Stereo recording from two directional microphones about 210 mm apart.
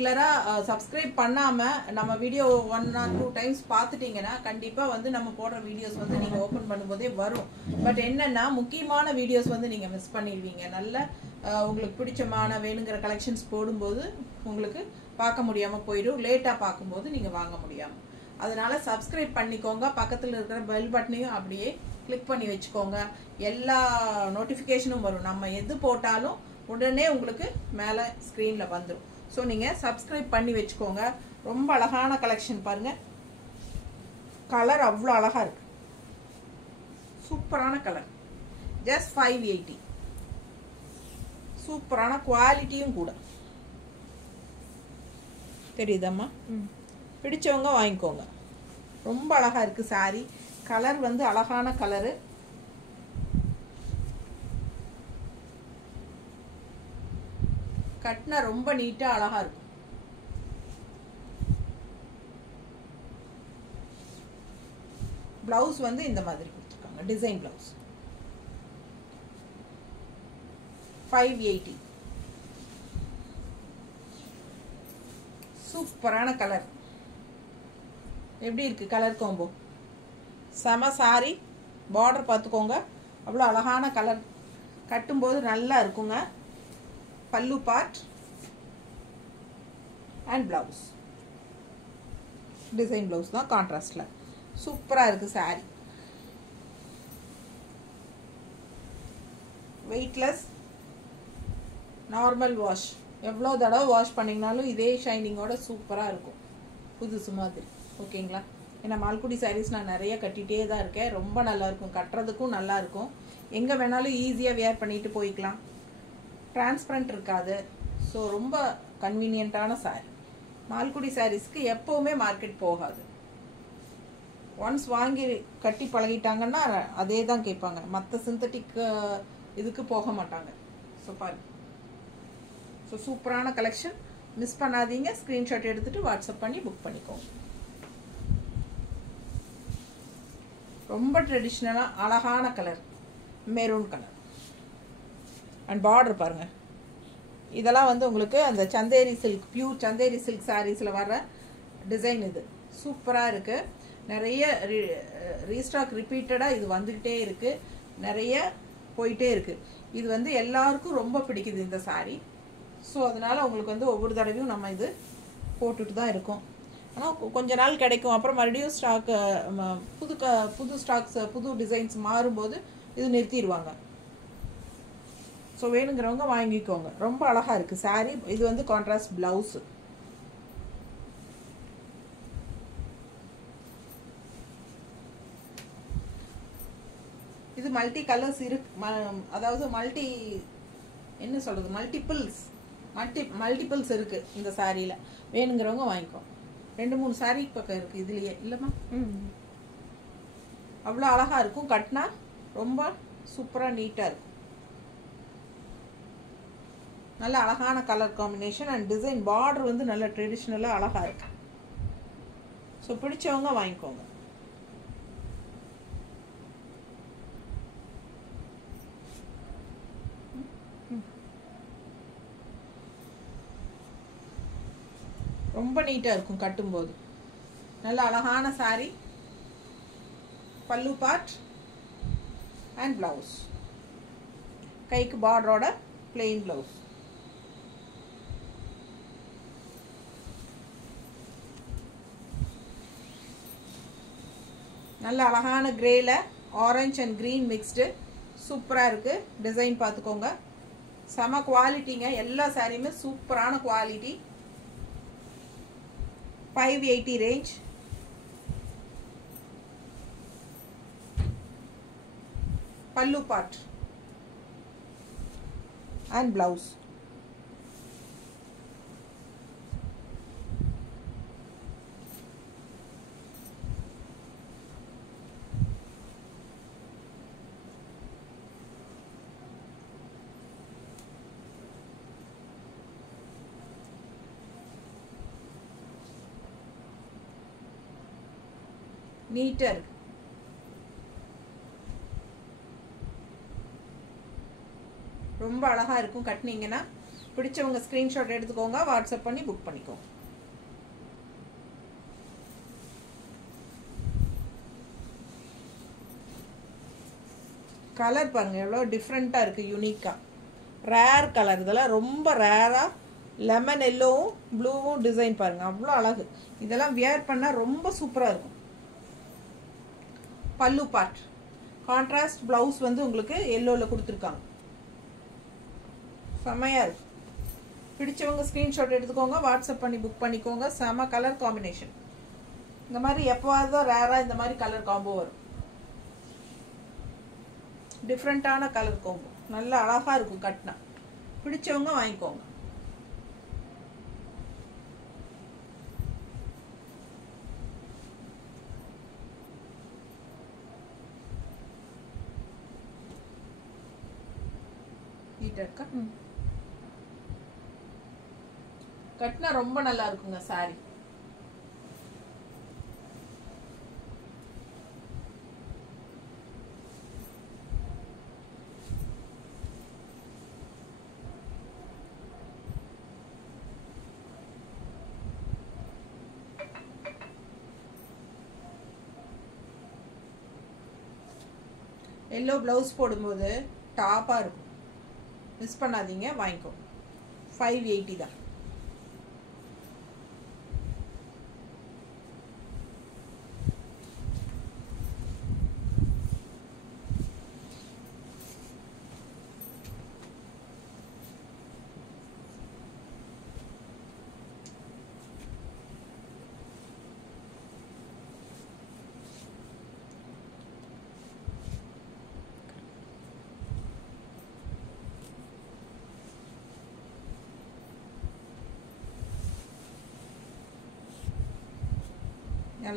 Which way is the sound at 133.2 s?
15° right (ahead or behind).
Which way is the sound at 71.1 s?
20° right (ahead or behind).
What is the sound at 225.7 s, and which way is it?
A woman's voice, 20° right (ahead or behind).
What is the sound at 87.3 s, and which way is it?
A woman's voice, 15° right (ahead or behind).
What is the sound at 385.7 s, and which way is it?
A woman's voice, 15° right (ahead or behind).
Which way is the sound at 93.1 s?
20° right (ahead or behind).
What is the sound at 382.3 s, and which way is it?
A woman's voice, 15° right (ahead or behind).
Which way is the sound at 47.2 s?
25° right (ahead or behind).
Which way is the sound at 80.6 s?
25° right (ahead or behind).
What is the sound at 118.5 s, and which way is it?
A woman's voice, 15° right (ahead or behind).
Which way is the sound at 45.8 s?
30° right (ahead or behind).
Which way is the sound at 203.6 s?
15° right (ahead or behind).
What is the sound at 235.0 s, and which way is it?
A woman's voice, 15° right (ahead or behind).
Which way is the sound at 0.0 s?
20° right (ahead or behind).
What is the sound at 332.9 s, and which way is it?
A woman's voice, 15° right (ahead or behind).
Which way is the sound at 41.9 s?
15° right (ahead or behind).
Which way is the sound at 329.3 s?
15° right (ahead or behind).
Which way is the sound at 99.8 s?
15° right (ahead or behind).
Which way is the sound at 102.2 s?
15° right (ahead or behind).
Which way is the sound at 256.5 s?
15° right (ahead or behind).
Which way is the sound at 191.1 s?
15° right (ahead or behind).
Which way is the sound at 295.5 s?
15° right (ahead or behind).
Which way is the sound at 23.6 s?
15° right (ahead or behind).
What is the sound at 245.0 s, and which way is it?
A woman's voice, 15° right (ahead or behind).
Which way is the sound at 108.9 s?
15° right (ahead or behind).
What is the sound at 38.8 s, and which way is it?
A woman's voice, 15° right (ahead or behind).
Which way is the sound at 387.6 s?
15° right (ahead or behind).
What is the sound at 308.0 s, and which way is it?
A woman's voice, 20° right (ahead or behind).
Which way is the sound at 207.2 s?
15° right (ahead or behind).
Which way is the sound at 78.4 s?
20° right (ahead or behind).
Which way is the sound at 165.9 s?
15° right (ahead or behind).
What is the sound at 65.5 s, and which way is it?
A woman's voice, 15° right (ahead or behind).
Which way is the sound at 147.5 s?
20° right (ahead or behind).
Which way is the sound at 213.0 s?
10° right (ahead or behind).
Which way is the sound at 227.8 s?
20° right (ahead or behind).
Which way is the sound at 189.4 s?
15° right (ahead or behind).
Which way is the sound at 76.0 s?
15° right (ahead or behind).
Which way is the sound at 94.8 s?
20° right (ahead or behind).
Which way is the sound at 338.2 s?
15° right (ahead or behind).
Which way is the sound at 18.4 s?
15° right (ahead or behind).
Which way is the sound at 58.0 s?
15° right (ahead or behind).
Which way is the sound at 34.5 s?
15° right (ahead or behind).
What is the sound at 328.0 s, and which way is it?
A woman's voice, 15° right (ahead or behind).